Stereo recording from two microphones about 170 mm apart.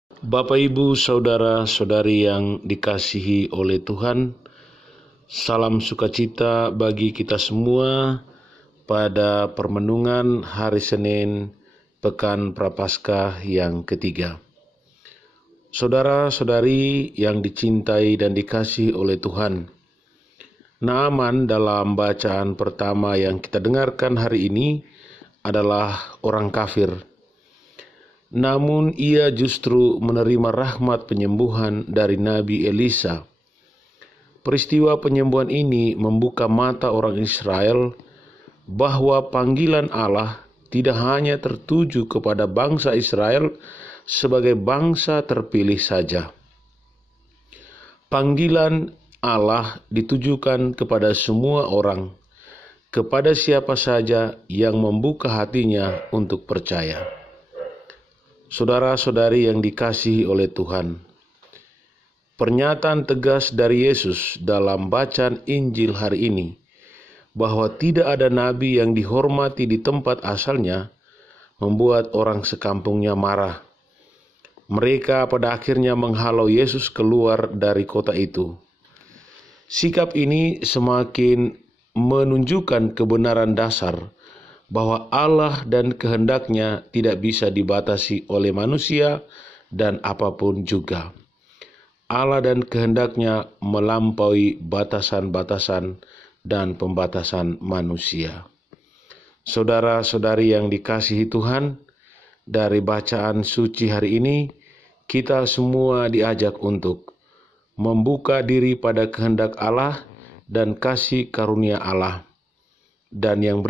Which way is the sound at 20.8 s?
5° left (ahead or behind).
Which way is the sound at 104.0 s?
15° right (ahead or behind).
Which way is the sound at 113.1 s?
5° left (ahead or behind).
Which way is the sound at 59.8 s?
10° right (ahead or behind).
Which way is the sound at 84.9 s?
Centre (ahead or behind).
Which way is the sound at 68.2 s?
10° right (ahead or behind).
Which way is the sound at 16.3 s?
10° left (ahead or behind).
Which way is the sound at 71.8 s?
10° left (ahead or behind).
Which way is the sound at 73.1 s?
10° left (ahead or behind).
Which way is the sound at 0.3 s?
5° right (ahead or behind).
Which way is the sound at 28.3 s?
5° left (ahead or behind).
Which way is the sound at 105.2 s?
10° left (ahead or behind).